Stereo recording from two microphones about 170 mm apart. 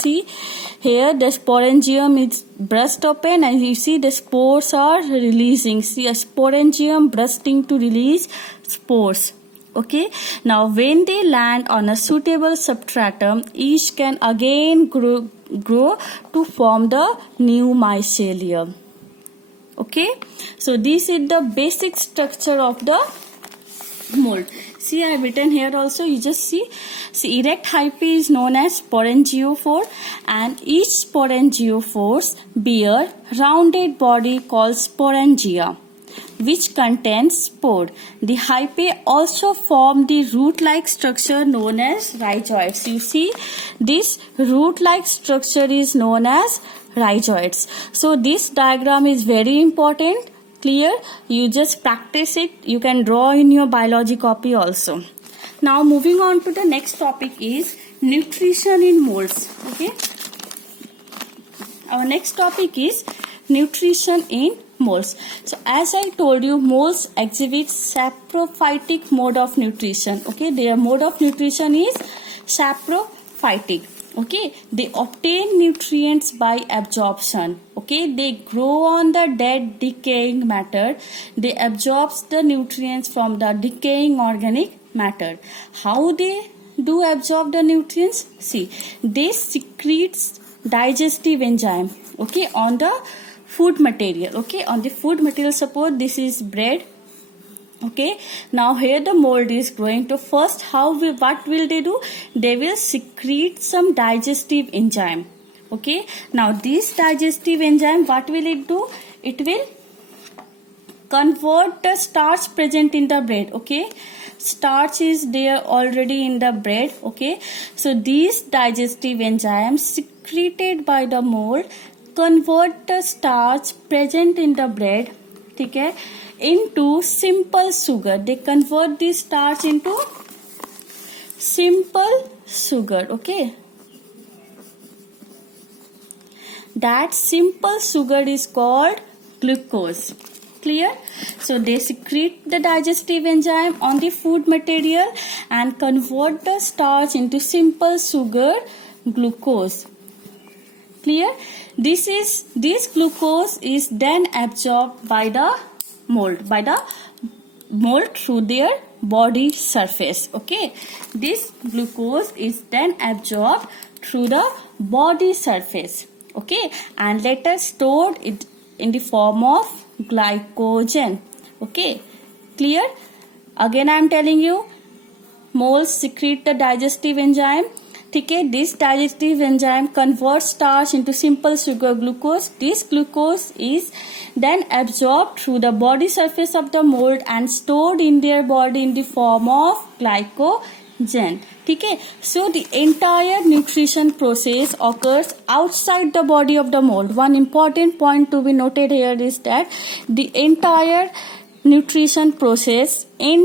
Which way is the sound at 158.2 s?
40° right (ahead or behind).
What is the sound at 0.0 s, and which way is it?
Speech, 30° right (ahead or behind).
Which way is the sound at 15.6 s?
50° right (ahead or behind).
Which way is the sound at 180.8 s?
35° right (ahead or behind).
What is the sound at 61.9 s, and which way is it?
Speech, 45° right (ahead or behind).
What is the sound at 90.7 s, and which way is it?
A woman's voice, 40° right (ahead or behind).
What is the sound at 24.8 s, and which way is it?
A woman's voice, 45° right (ahead or behind).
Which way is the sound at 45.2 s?
30° right (ahead or behind).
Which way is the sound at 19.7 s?
50° right (ahead or behind).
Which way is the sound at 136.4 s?
40° right (ahead or behind).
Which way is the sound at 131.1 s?
40° right (ahead or behind).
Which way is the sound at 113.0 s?
40° right (ahead or behind).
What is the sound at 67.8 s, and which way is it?
Speech, 35° right (ahead or behind).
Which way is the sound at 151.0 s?
35° right (ahead or behind).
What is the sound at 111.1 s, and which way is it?
Speech, 40° right (ahead or behind).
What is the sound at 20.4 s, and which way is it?
Speech, 40° right (ahead or behind).